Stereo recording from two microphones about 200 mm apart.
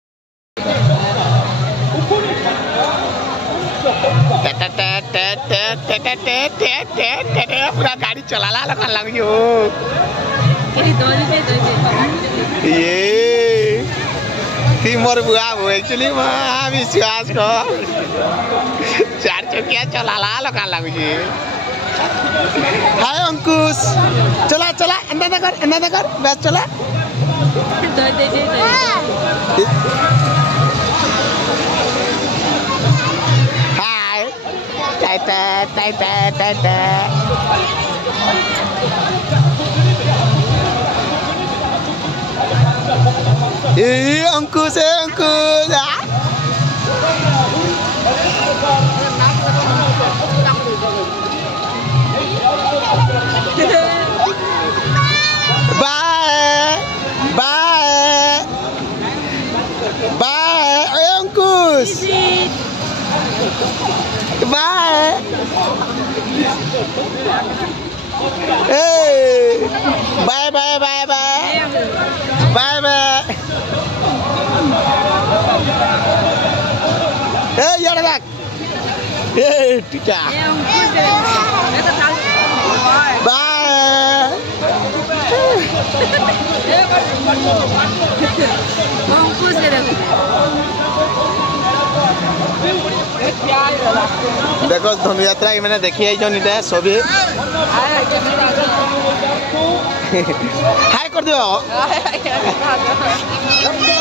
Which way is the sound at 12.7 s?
Centre (ahead or behind).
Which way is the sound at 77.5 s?
15° left (ahead or behind).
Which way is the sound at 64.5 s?
10° left (ahead or behind).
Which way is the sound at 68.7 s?
10° left (ahead or behind).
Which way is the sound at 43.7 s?
Centre (ahead or behind).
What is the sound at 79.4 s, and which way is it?
Speech, 30° left (ahead or behind).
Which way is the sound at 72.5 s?
5° left (ahead or behind).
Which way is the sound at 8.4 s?
5° left (ahead or behind).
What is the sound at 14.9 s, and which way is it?
Speech, 5° left (ahead or behind).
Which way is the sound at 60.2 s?
15° left (ahead or behind).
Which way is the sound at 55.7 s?
5° left (ahead or behind).